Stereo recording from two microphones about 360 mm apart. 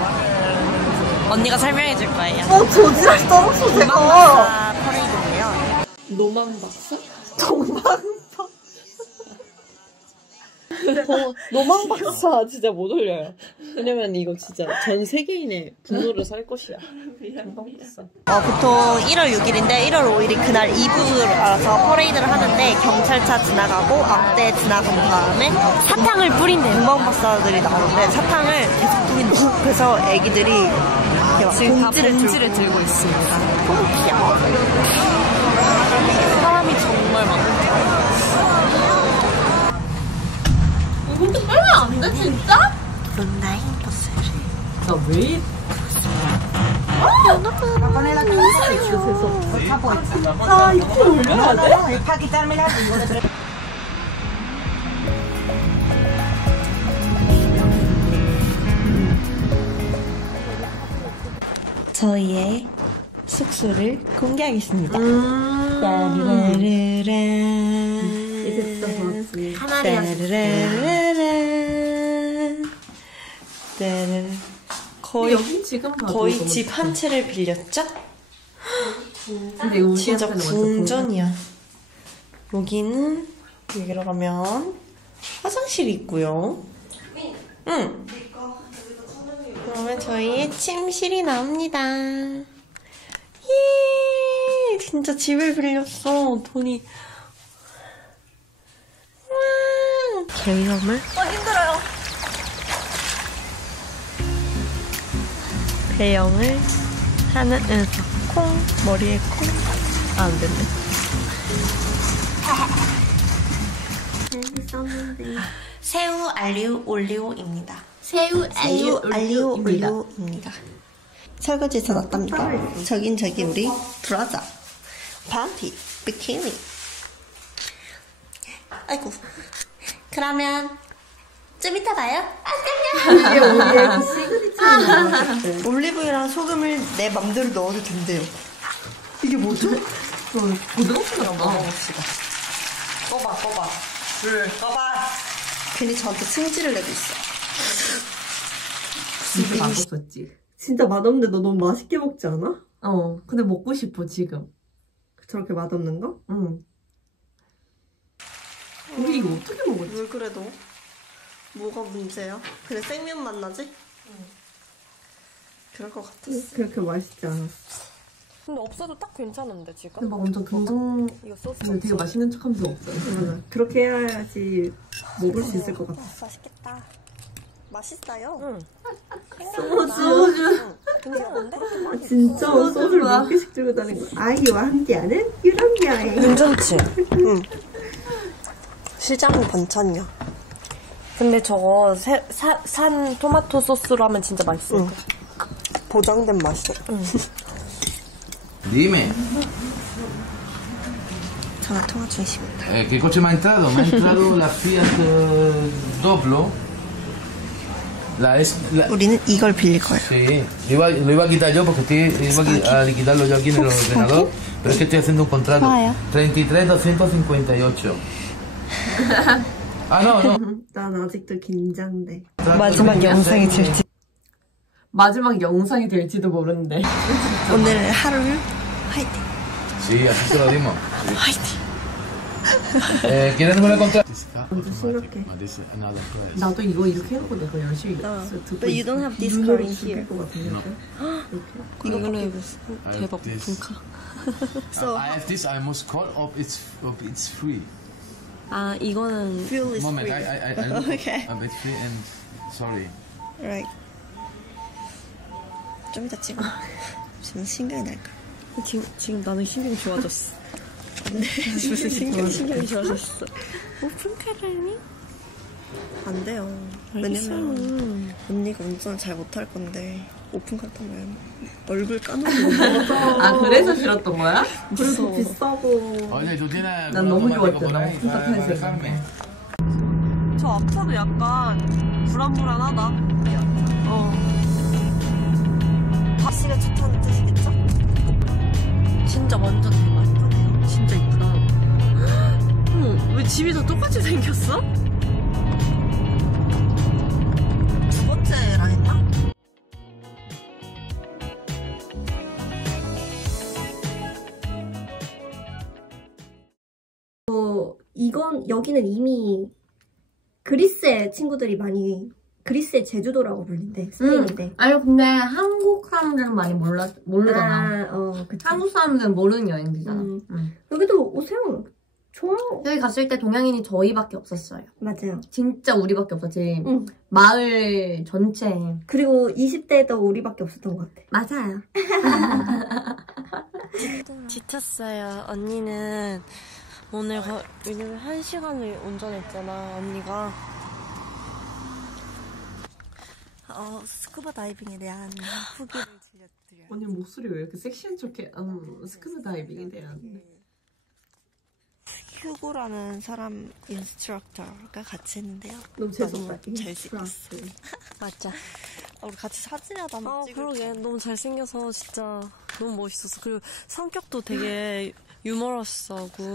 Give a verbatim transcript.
언니가 설명해 줄 거예요. 어, 저지랄 떨어져, 제가. 노망박사 퍼레이드고요. 노망박사? 노망박사? 어, 노망박사 진짜 못 올려요. 왜냐면 이거 진짜 전 세계인의 분노를 살 것이야. 노망박사. 어, 보통 일월 육일인데 일월 오일이 그날 이브라서 퍼레이드를 하는데 경찰차 지나가고 앞대 지나간 다음에 사탕을 뿌린대. 노망박사들이 나오는데 사탕을 계속 뿌린대. 그래서 애기들이 지금 봉지를, 봉지를 들고 있습니다. 너무 귀여워. 사람이 정말 많다. 이것도 빼면 안 돼, 진짜? 론라인 버스를. 나 왜? 아, 이렇게 올려야 돼? 저희의 숙소를 공개하겠습니다. 음 따르르르 이제 진짜 좋았지. 따르르르 거의 여기 지금 거의 집 한 채를 빌렸죠? 근데 이거 진짜 궁전이야. 여기는 여기로 가면 화장실이 있고요. 응. 그러면 저희의 침실이 나옵니다. 예, 진짜 집을 빌렸어. 돈이. 와, 개위험을. 어, 힘들어요. 배영을 하는 은서. 콩, 머리에 콩. 아, 안 됐네. 새우 알리오 올리오입니다. 새우 알리오 알리오 올리오입니다. 설거지에서 났답니다. 저긴 저기 우리 브라자, panty, 비키니. 아이고. 그러면 좀 이따 봐요. 안녕. 이게 우리의 시그니처. 올리브유랑 소금을 내 맘대로 넣어도 된대요. 이게 뭐죠? 고등어가 먹어봅시다. 꺼봐, 꺼봐. 불 꺼봐. 괜히 저한테 승질을 내고 있어. 진짜 맛없었지? 진짜 맛없는데 너 너무 맛있게 먹지 않아? 어, 근데 먹고 싶어 지금. 저렇게 맛없는 거? 응. 우리 이거 어떻게 먹었지? 왜 그래 너? 뭐가 문제야? 그래 생면 맛 나지? 응. 그럴 것 같았어. 그렇게 맛있지 않았어. 근데 없어도 딱 괜찮은데 지금? 근데 막 엄청 동동 이거 소스 되게 맛있는 척하면서 없잖아. 응. 그렇게 해야지 먹을 수 있을 것 같아. 맛있겠다. 맛있어요. 응. 소주. 소주. 괜찮은데? 아, 진짜 소주를 몇 개씩 들고 다니는 거. 아이와 함께하는 유럽 여행. 괜찮지? 응. 시장 반찬이야. 근데 저거 새, 사, 산 토마토 소스로 하면 진짜 맛있을 응. 것 보장된 맛이야. 응. Dime. Sono automaticissima. Eh, che cosa mi ha entrato? Mi ha entrato la Fiat Doblo. La es, la... 우리는 이걸 빌릴 거예요. Sí. Lo iba, lo iba a quitar yo porque estoy, iba a liquidarlo yo aquí en el ordenador. Pero es que estoy haciendo un contrato. treinta y tres doscientos cincuenta y ocho. 아, no, no. 난 아직도 긴장돼. 마지막 영상이 될지. 마지막 영상이 될지도 모르는데. 오늘 하루를 화이팅. Sí, así se lo dimos. 화이팅. ¿Quieres número de contrato? 먼저 심각해. 나도 이거 이렇게 해놓고 내가 열심히 듣고 있어. But you don't have this car in here. 이거로 해봤어. 대박, 분카. So I have this. I must call up. It's it's free. 아 이거는 fuel is free. Moment, I I I look okay. up. It's free and sorry. Right. 좀 이따 찍어. 지금 신경이 날까? 지금 지금 나는 신경이 좋아졌어. 네. 무슨 신경 신경이 좋아졌어. 오픈카라니? 안 돼요. 왜냐면 언니가 운전을 잘 못할 건데 오픈카 타면 얼굴 까놓고. 아 그래서 싫었던 거야? 그래서 비싸고. 난 너무 좋았잖아. 오픈카 타니까. 저 앞차도 약간 불안불안하다. 어. 날씨가 좋다는 뜻이겠죠? 진짜 완전 대박 이쁘네요. 진짜 이쁘다. 어머, 왜 집이 다 똑같이 생겼어? 두 번째라 했나? 어, 이건, 여기는 이미 그리스의 친구들이 많이 그리스의 제주도라고 불린대. 스페인인데. 음, 아니 근데 한국 사람들은 많이 몰라 모르잖아. 아, 어, 그치. 한국 사람들은 모르는 여행지잖아. 음. 음. 여기도 오세요. 좋아. 여기 갔을 때 동양인이 저희밖에 없었어요. 맞아요. 진짜 우리밖에 없었지. 응. 마을 전체. 그리고 이십 대도 우리밖에 없었던 것 같아. 맞아요. 지쳤어요. 언니는 오늘 거, 왜냐면 한 시간을 운전했잖아. 언니가. 어, 스쿠버 다이빙에 대한 후기를 들려드려요. 언니 목소리 왜 이렇게 섹시한 척해? 음, 스쿠버 다이빙에 대한. 휴고라는 사람 인스트럭터가 같이 했는데요. 너무 재밌었다. 잘생겼어. 맞아. 우리 같이 사진이라도 한번 아, 찍을까? 그러게. 너무 잘생겨서 진짜 너무 멋있었어. 그리고 성격도 되게 유머러스하고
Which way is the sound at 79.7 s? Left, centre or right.
Centre.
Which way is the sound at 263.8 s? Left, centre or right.
Left.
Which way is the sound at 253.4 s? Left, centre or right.
Centre.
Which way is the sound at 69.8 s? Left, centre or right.
Centre.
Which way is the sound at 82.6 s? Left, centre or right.
Centre.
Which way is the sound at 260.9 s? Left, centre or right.
Centre.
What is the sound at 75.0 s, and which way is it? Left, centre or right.
Speech, centre.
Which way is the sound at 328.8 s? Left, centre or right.
Centre.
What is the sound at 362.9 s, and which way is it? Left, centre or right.
A woman's voice, centre.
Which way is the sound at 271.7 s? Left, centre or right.
Centre.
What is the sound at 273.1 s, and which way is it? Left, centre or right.
A woman's voice, right.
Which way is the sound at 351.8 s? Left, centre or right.
Centre.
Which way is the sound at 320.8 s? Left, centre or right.
Centre.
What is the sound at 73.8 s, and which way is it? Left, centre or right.
Speech, centre.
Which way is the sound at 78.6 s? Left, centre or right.
Centre.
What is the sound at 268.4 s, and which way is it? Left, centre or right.
A woman's voice, centre.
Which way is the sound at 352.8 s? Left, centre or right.
Centre.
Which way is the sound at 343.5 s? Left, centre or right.
Centre.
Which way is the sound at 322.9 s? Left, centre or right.
Centre.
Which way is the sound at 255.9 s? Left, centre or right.
Centre.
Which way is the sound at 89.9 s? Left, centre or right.
Centre.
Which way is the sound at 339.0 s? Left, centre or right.
Centre.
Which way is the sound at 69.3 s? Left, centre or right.
Centre.